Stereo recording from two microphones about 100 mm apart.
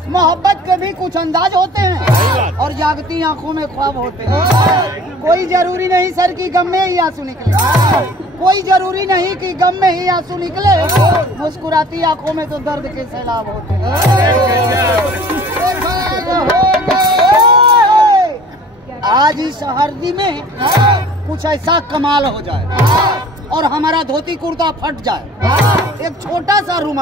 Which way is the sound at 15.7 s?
40° right (ahead or behind).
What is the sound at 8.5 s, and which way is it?
Speech, 40° right (ahead or behind).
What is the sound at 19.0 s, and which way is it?
Speech, 45° right (ahead or behind).